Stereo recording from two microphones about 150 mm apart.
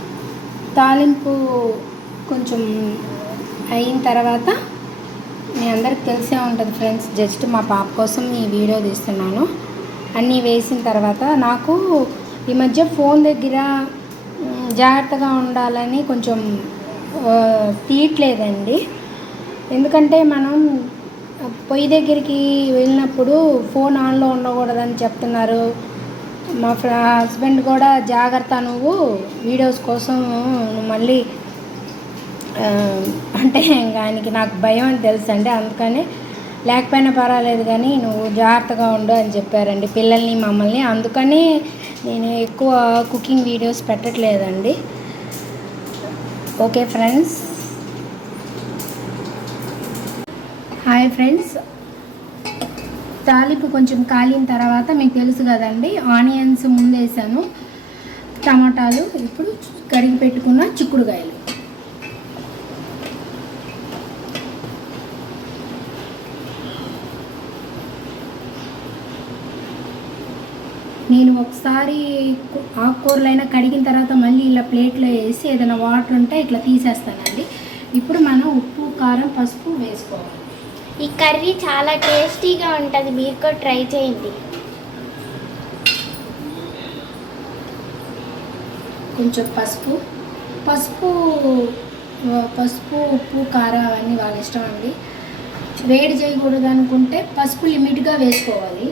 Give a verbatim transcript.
తాలింపు కొంచెం అయిన తర్వాత మీ అందరికి తెలిసే ఉంటుంది ఫ్రెండ్స్, జస్ట్ మా పాప కోసం ఈ వీడియో తీస్తున్నాను. అన్నీ వేసిన తర్వాత నాకు ఈ మధ్య ఫోన్ దగ్గర జాగ్రత్తగా ఉండాలని కొంచెం తీయట్లేదండి. ఎందుకంటే మనం పొయ్యి దగ్గరికి వెళ్ళినప్పుడు ఫోన్ ఆన్లో ఉండకూడదని చెప్తున్నారు. మా హస్బెండ్ కూడా జాగ్రత్త, నువ్వు వీడియోస్ కోసం మళ్ళీ అంటే ఇంకా ఆయనకి నాకు భయం అని తెలుసు అండి, అందుకని లేకపోయినా పర్వాలేదు కానీ నువ్వు జాగ్రత్తగా ఉండు అని చెప్పారండి పిల్లల్ని మమ్మల్ని. అందుకని నేను ఎక్కువ cooking videos పెట్టట్లేదండి. Okay friends, hi friends. తాలింపు కొంచెం కాలిన తర్వాత మీకు తెలుసు కదండి, ఆనియన్స్ ముందు వేసాను, టమాటాలు, ఇప్పుడు కడిగి పెట్టుకున్న చిక్కుడుకాయలు. నేను ఒకసారి ఆకుకూరలైనా కడిగిన తర్వాత మళ్ళీ ఇలా ప్లేట్లో వేసి ఏదైనా వాటర్ ఉంటే ఇట్లా తీసేస్తానండి. ఇప్పుడు మనం ఉప్పు, కారం, పసుపు వేసుకోవాలి. ఈ కర్రీ చాలా టేస్టీగా ఉంటుంది, మీరు కూడా ట్రై చేయండి. కొంచెం పసుపు పసుపు పసుపు ఉప్పు, కారం అవన్నీ వాళ్ళ ఇష్టం అండి. వేడి చేయకూడదు అనుకుంటే పసుపు లిమిట్గా వేసుకోవాలి.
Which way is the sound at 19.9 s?
10° left (ahead or behind).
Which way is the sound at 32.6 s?
15° left (ahead or behind).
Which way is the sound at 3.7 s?
5° left (ahead or behind).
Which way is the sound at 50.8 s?
75° right (ahead or behind).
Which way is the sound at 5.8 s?
Centre (ahead or behind).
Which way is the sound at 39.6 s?
5° left (ahead or behind).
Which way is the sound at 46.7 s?
10° right (ahead or behind).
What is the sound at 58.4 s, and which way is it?
A woman's voice, 85° right.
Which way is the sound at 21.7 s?
5° left (ahead or behind).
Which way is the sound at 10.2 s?
10° left (ahead or behind).